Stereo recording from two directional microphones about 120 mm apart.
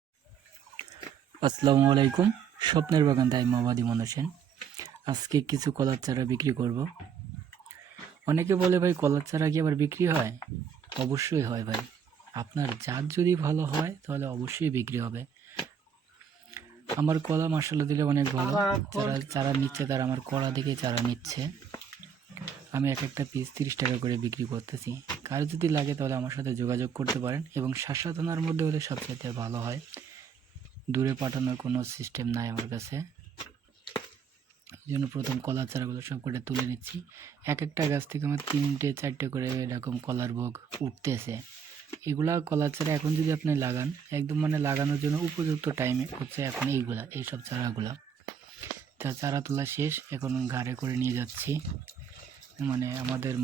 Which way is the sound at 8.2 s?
25° right (ahead or behind).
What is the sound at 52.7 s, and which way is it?
Speech, 25° right (ahead or behind).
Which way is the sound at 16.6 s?
25° right (ahead or behind).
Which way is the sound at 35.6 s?
25° right (ahead or behind).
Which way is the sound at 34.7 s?
25° right (ahead or behind).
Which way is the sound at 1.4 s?
40° right (ahead or behind).